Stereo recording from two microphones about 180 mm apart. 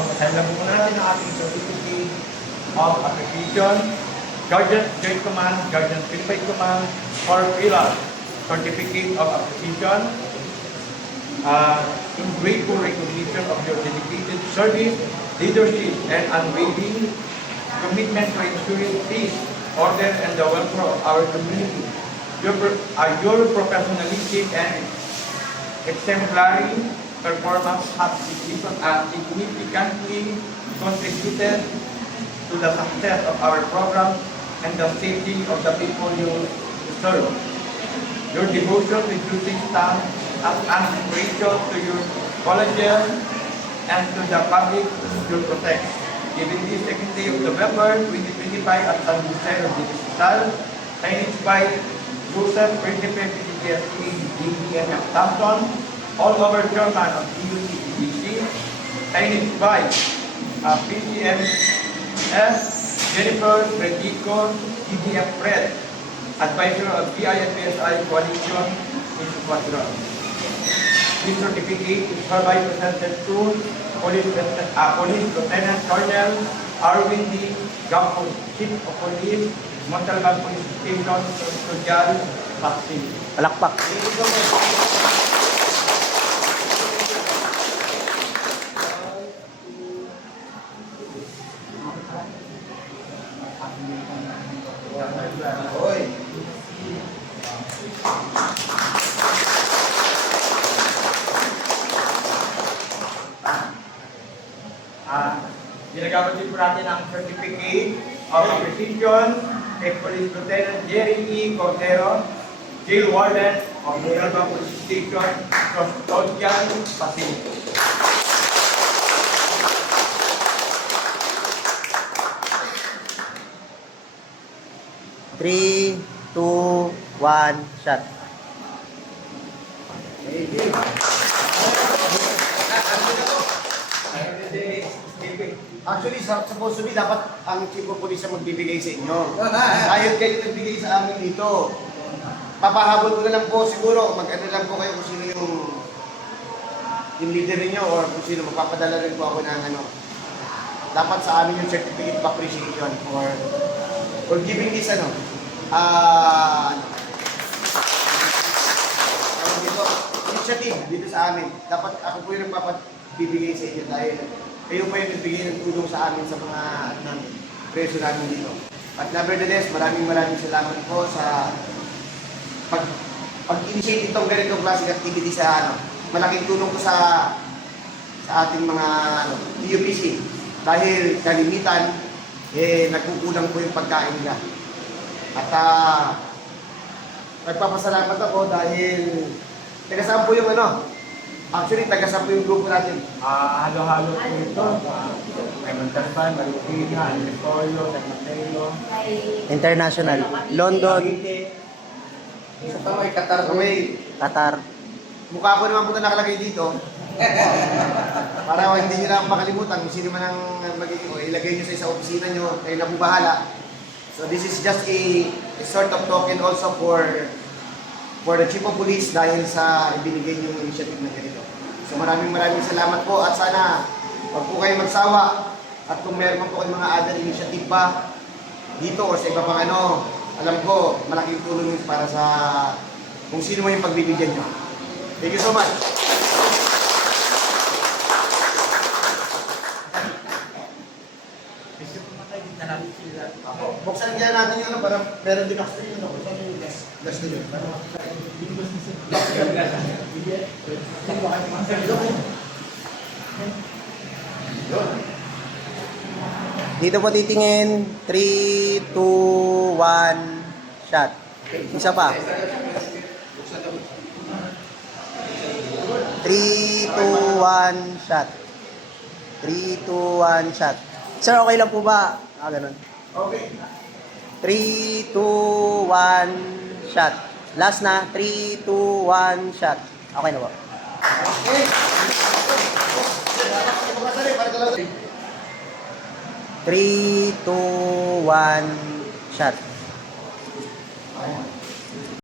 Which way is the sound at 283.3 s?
65° left (ahead or behind).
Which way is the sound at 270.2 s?
15° right (ahead or behind).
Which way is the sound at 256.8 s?
10° right (ahead or behind).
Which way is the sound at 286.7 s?
10° right (ahead or behind).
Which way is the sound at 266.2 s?
15° right (ahead or behind).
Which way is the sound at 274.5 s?
10° right (ahead or behind).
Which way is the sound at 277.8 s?
10° right (ahead or behind).